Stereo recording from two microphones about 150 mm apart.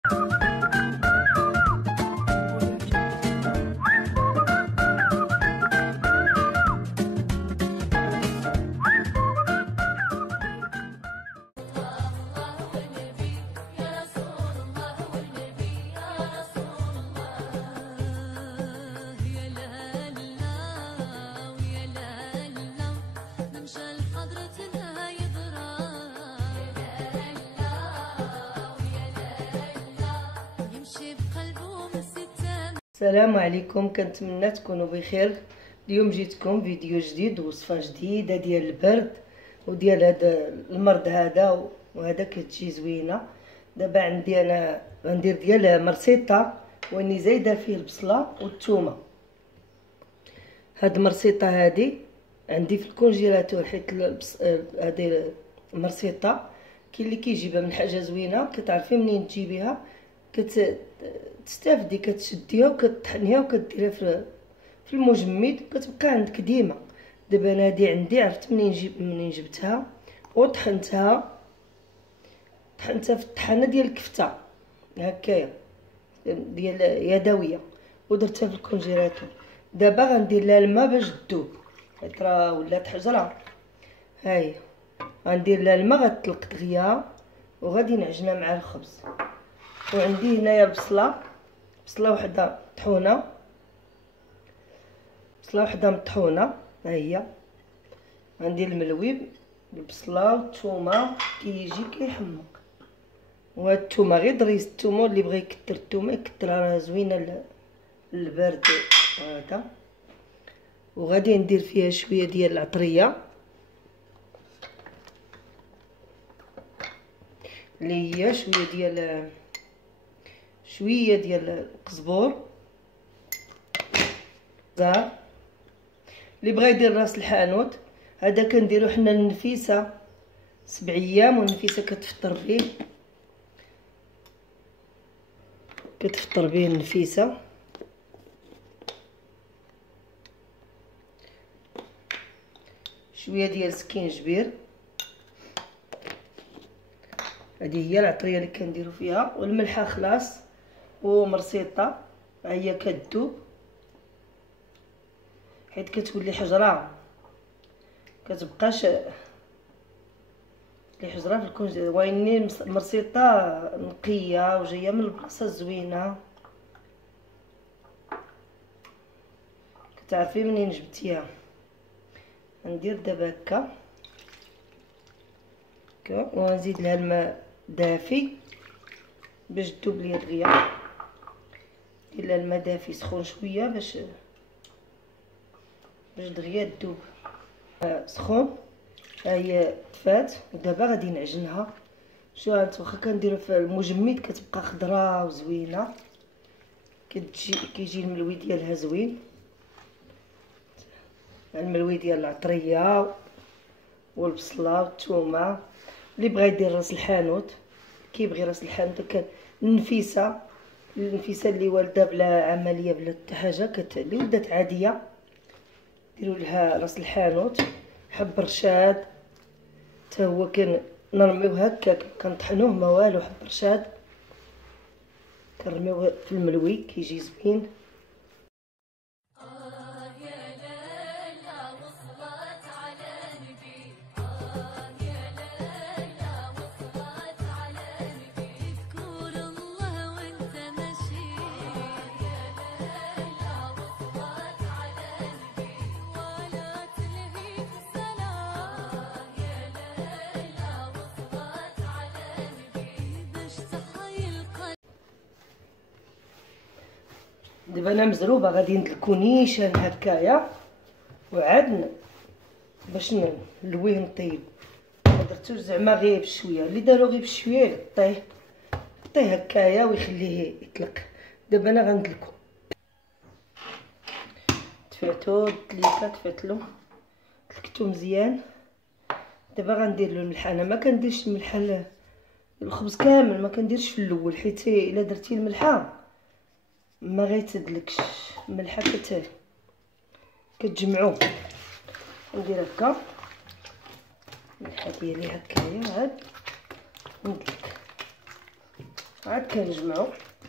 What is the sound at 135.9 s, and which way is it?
Speech, 50° left (ahead or behind).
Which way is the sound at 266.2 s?
30° left (ahead or behind).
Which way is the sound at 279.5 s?
40° left (ahead or behind).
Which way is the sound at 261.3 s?
45° left (ahead or behind).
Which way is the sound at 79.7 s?
60° left (ahead or behind).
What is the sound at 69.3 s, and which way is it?
Speech, 60° left (ahead or behind).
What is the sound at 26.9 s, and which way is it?
Music, centre (ahead or behind).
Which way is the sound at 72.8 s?
60° left (ahead or behind).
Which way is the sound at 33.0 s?
60° left (ahead or behind).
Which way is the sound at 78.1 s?
45° left (ahead or behind).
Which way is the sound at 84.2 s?
65° left (ahead or behind).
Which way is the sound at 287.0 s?
45° left (ahead or behind).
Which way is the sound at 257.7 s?
35° left (ahead or behind).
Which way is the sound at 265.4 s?
45° left (ahead or behind).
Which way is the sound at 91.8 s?
55° left (ahead or behind).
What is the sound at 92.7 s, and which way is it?
Speech, 60° left (ahead or behind).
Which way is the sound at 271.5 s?
90° left.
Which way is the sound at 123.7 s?
90° left.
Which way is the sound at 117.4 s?
70° left (ahead or behind).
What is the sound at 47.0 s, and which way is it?
Speech, 45° left (ahead or behind).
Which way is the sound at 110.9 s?
70° left (ahead or behind).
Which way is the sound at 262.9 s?
50° left (ahead or behind).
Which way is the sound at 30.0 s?
Centre (ahead or behind).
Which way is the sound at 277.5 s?
45° left (ahead or behind).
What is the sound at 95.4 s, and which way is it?
Speech, 55° left (ahead or behind).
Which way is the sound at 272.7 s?
90° left.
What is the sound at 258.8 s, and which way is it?
Speech, 55° left (ahead or behind).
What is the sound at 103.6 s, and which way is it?
Speech, 60° left (ahead or behind).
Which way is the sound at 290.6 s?
45° left (ahead or behind).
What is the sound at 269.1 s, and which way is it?
Speech, 55° left (ahead or behind).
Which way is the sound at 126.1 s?
55° left (ahead or behind).